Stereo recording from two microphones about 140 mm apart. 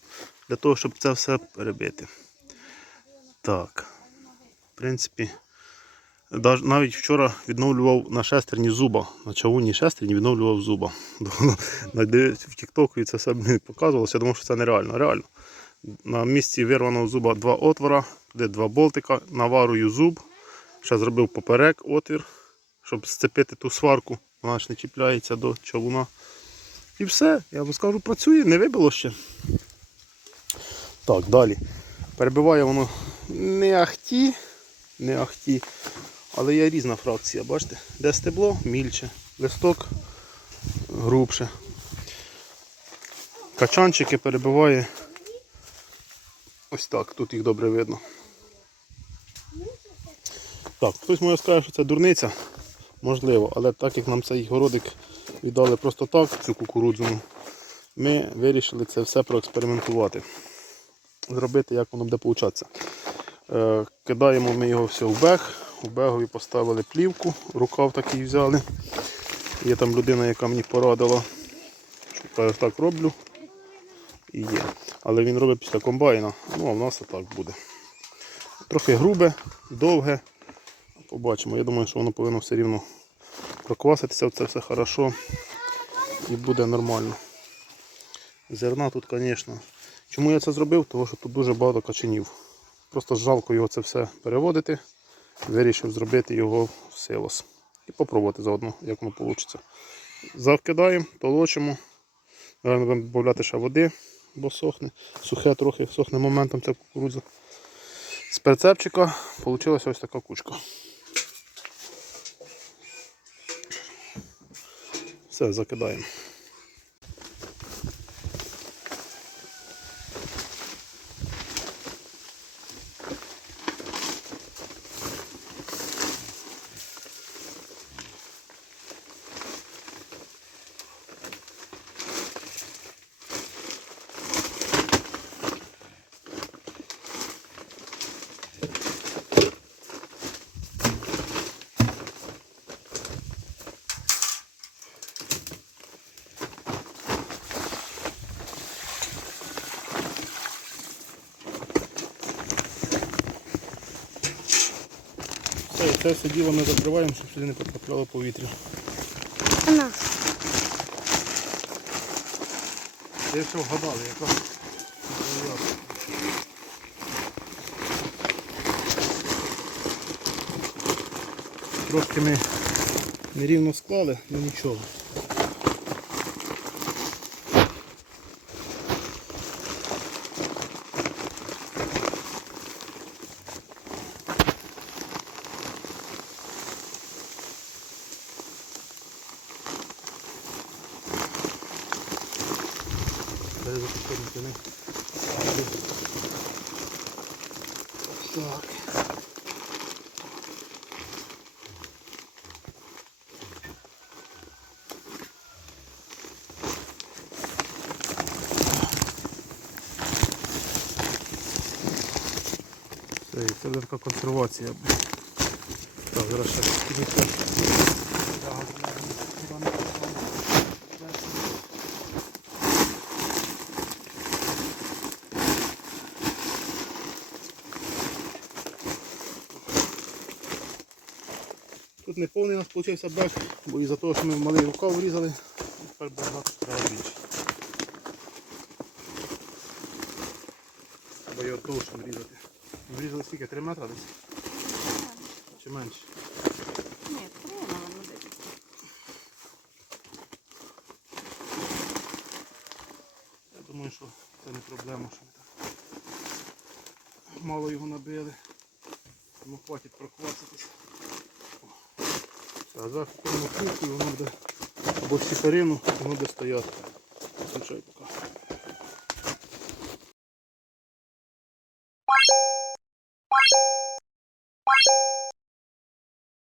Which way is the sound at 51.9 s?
35° right (ahead or behind).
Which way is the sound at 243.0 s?
20° right (ahead or behind).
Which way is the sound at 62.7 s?
10° right (ahead or behind).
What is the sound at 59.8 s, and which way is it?
Speech, 10° right (ahead or behind).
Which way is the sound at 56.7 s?
5° right (ahead or behind).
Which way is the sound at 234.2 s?
40° right (ahead or behind).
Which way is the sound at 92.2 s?
30° right (ahead or behind).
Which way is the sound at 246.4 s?
40° right (ahead or behind).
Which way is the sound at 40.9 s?
5° right (ahead or behind).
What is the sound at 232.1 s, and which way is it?
Speech, 90° right.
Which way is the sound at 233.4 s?
30° right (ahead or behind).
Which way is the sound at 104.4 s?
55° right (ahead or behind).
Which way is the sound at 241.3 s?
30° left (ahead or behind).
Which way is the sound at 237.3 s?
Centre (ahead or behind).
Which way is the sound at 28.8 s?
45° right (ahead or behind).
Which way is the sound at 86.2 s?
35° right (ahead or behind).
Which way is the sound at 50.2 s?
30° right (ahead or behind).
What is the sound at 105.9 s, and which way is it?
Speech, 55° right (ahead or behind).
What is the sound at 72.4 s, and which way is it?
Speech, 10° right (ahead or behind).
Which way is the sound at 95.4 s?
20° right (ahead or behind).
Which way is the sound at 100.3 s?
10° right (ahead or behind).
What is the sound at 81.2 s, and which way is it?
Speech, 35° right (ahead or behind).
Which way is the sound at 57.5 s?
25° right (ahead or behind).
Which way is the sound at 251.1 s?
Centre (ahead or behind).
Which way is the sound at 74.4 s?
15° right (ahead or behind).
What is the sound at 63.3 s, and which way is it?
Speech, centre (ahead or behind).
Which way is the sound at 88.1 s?
Centre (ahead or behind).